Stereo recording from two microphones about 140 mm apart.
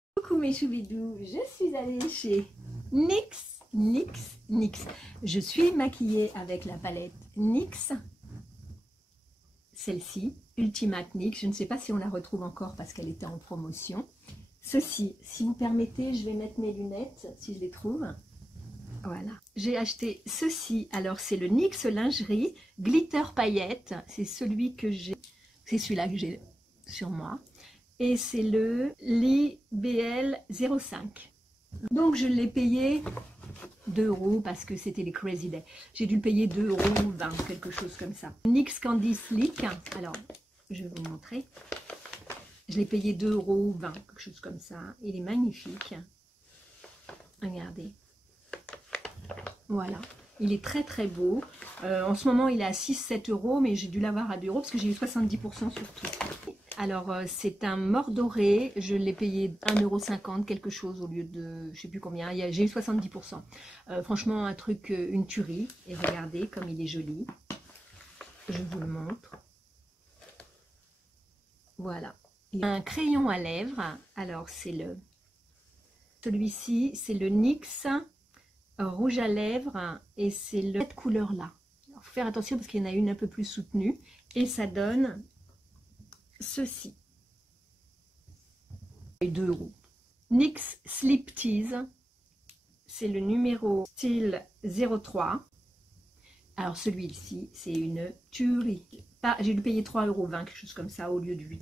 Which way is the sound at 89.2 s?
5° right (ahead or behind).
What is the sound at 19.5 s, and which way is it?
Speech, 5° right (ahead or behind).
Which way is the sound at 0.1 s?
5° left (ahead or behind).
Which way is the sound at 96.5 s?
5° right (ahead or behind).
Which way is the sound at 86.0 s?
10° left (ahead or behind).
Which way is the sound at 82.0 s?
Centre (ahead or behind).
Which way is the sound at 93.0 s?
Centre (ahead or behind).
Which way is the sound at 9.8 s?
Centre (ahead or behind).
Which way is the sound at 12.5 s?
20° left (ahead or behind).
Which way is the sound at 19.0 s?
10° left (ahead or behind).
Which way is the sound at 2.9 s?
5° right (ahead or behind).